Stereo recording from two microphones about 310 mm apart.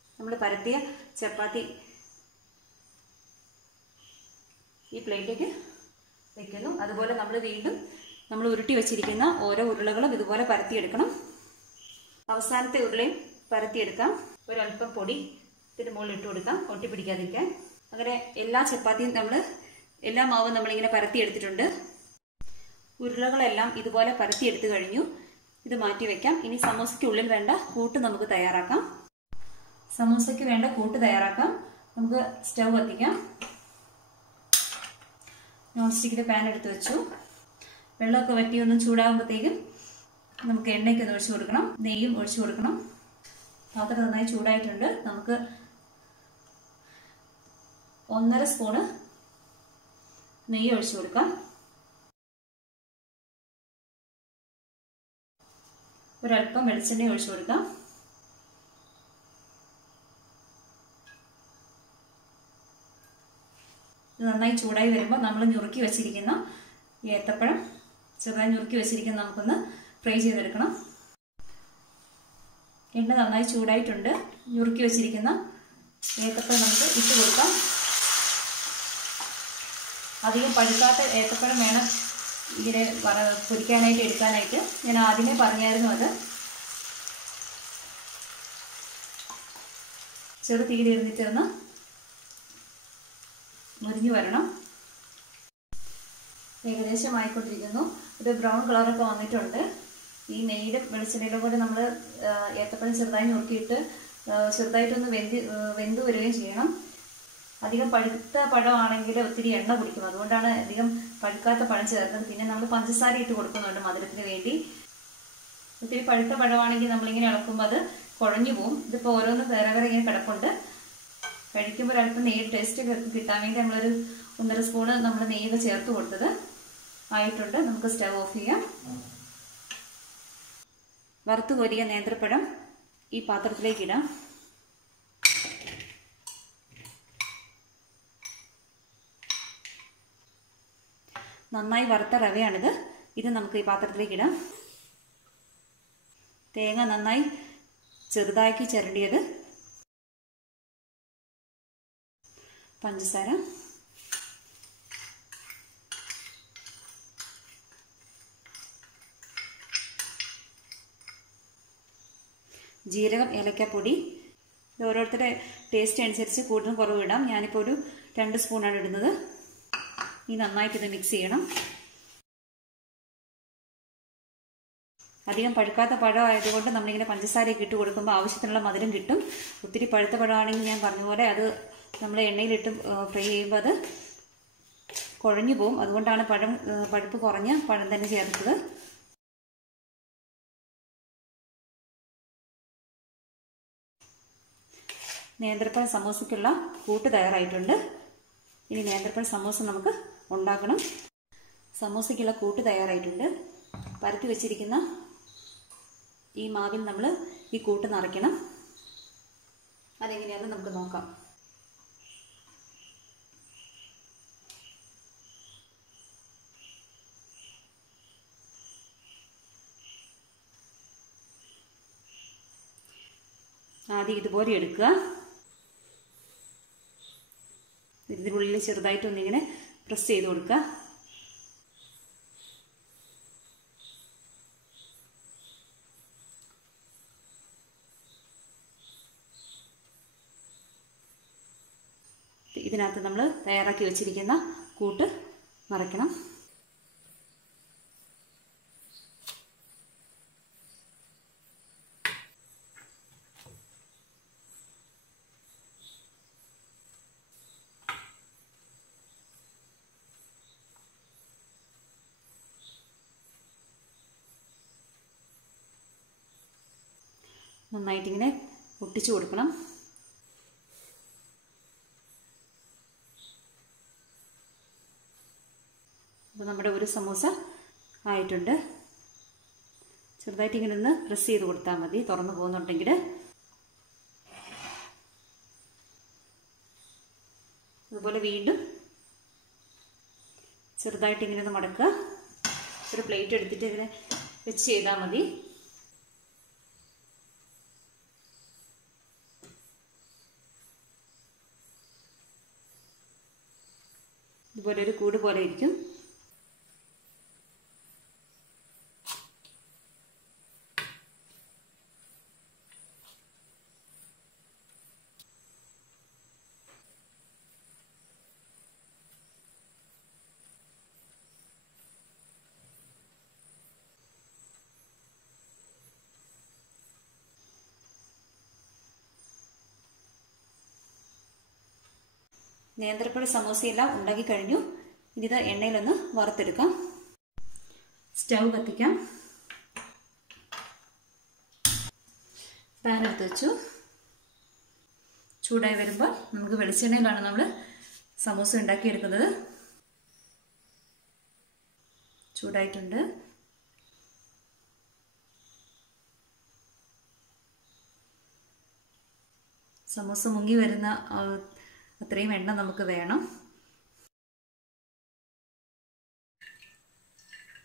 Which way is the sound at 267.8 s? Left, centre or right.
Right.